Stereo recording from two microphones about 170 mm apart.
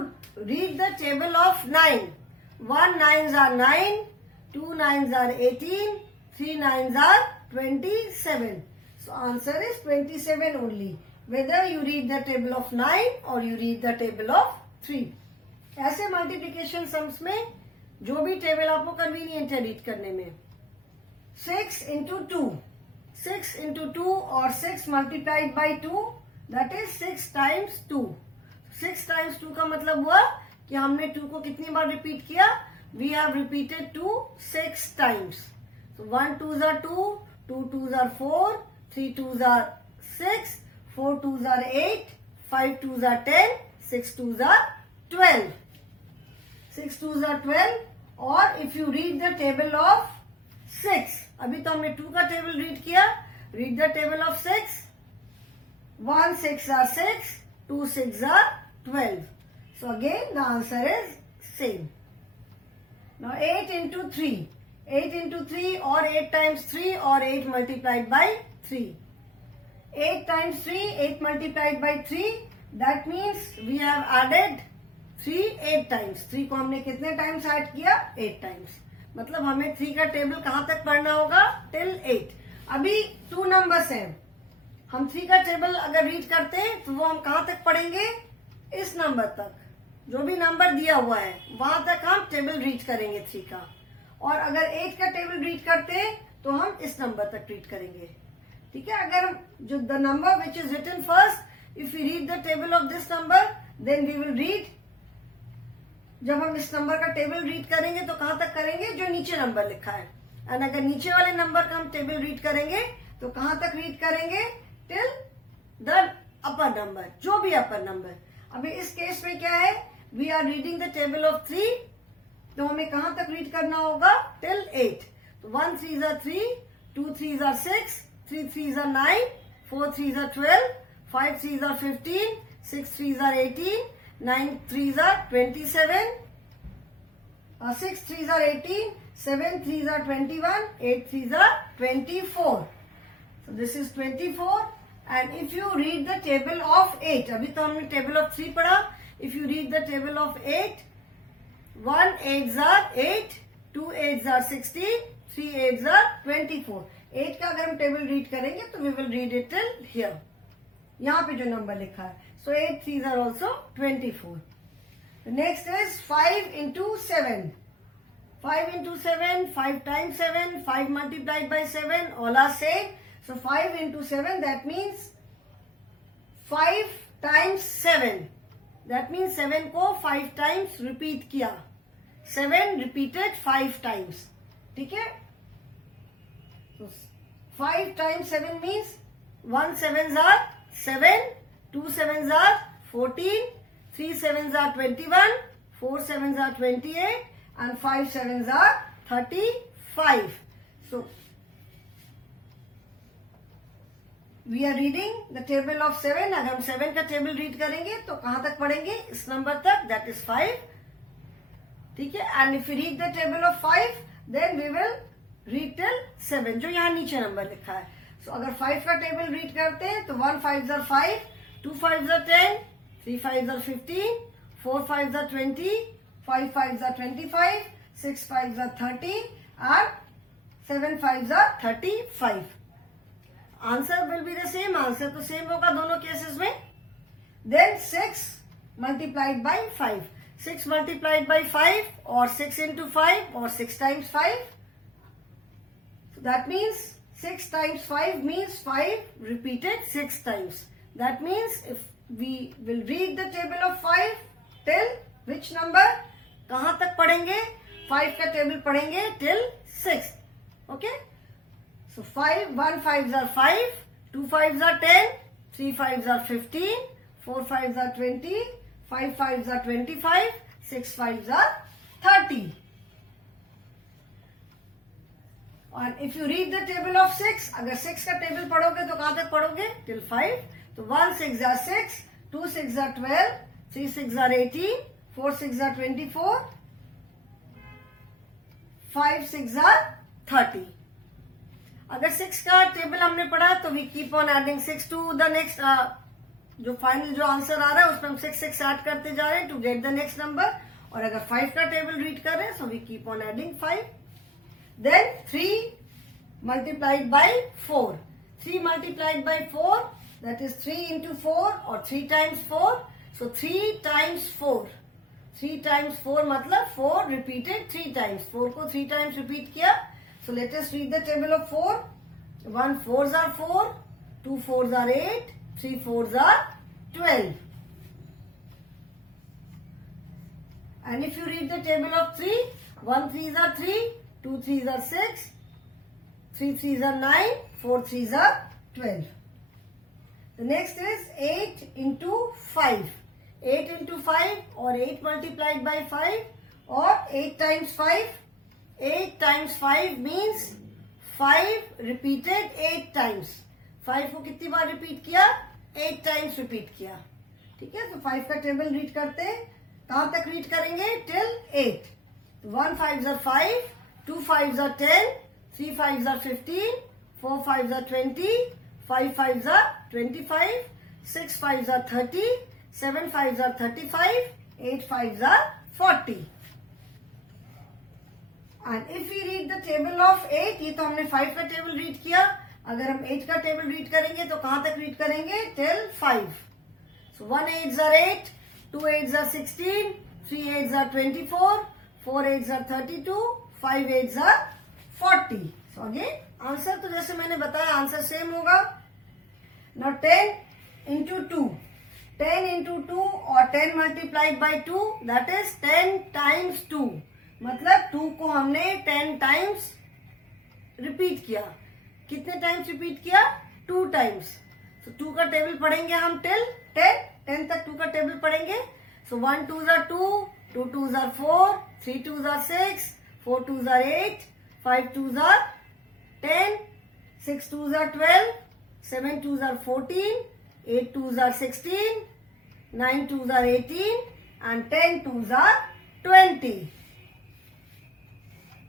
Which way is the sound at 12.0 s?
20° left (ahead or behind).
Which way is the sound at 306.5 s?
25° left (ahead or behind).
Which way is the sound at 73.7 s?
15° left (ahead or behind).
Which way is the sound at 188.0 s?
Centre (ahead or behind).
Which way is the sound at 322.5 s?
20° left (ahead or behind).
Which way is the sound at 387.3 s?
25° left (ahead or behind).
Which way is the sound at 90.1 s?
15° left (ahead or behind).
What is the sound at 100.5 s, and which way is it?
Speech, 15° left (ahead or behind).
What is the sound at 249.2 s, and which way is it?
A woman's voice, 10° left (ahead or behind).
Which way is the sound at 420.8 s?
20° left (ahead or behind).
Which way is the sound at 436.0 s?
15° left (ahead or behind).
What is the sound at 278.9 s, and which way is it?
A woman's voice, 10° left (ahead or behind).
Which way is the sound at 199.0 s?
15° left (ahead or behind).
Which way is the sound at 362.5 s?
20° left (ahead or behind).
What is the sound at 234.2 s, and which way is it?
A woman's voice, 10° left (ahead or behind).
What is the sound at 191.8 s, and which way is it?
A woman's voice, 10° left (ahead or behind).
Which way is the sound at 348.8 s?
25° left (ahead or behind).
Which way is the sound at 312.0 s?
25° left (ahead or behind).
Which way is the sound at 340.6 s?
15° left (ahead or behind).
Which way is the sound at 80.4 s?
15° left (ahead or behind).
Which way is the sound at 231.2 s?
10° left (ahead or behind).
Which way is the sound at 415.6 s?
10° left (ahead or behind).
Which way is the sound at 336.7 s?
20° left (ahead or behind).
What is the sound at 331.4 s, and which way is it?
A woman's voice, 20° left (ahead or behind).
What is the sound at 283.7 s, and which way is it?
A woman's voice, 5° left (ahead or behind).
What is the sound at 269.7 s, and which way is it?
A woman's voice, 10° left (ahead or behind).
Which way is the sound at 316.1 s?
25° left (ahead or behind).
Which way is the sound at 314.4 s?
25° left (ahead or behind).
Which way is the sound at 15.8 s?
20° left (ahead or behind).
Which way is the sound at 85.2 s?
20° left (ahead or behind).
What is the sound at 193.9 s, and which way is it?
A woman's voice, 15° left (ahead or behind).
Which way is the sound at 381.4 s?
20° left (ahead or behind).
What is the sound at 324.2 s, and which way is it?
A woman's voice, 25° left (ahead or behind).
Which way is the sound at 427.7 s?
10° left (ahead or behind).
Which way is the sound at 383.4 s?
20° left (ahead or behind).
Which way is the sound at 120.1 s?
15° left (ahead or behind).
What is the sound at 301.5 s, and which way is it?
Speech, 10° left (ahead or behind).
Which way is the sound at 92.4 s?
15° left (ahead or behind).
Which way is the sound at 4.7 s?
15° left (ahead or behind).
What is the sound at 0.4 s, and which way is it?
A woman's voice, 15° left (ahead or behind).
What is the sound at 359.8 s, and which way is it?
A woman's voice, 20° left (ahead or behind).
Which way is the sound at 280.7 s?
10° left (ahead or behind).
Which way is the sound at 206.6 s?
10° left (ahead or behind).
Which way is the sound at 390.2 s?
15° left (ahead or behind).